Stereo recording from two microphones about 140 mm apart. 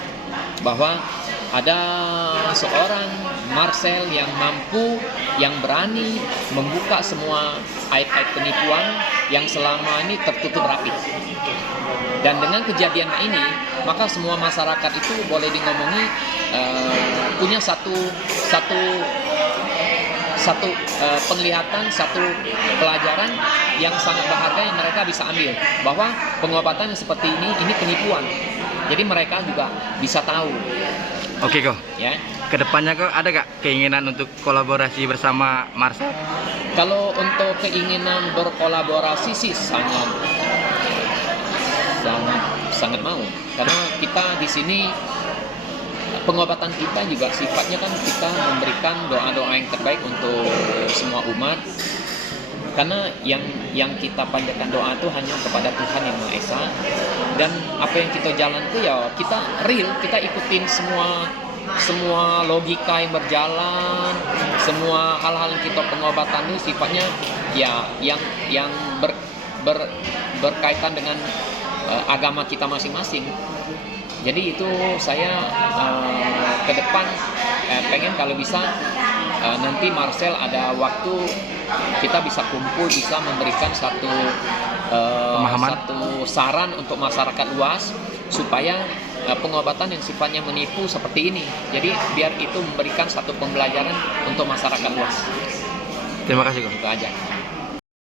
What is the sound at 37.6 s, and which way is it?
A man's voice, 45° left (ahead or behind).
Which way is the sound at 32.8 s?
10° right (ahead or behind).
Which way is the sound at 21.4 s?
45° left (ahead or behind).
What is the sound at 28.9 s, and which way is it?
A man's voice, 50° left (ahead or behind).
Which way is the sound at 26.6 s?
45° left (ahead or behind).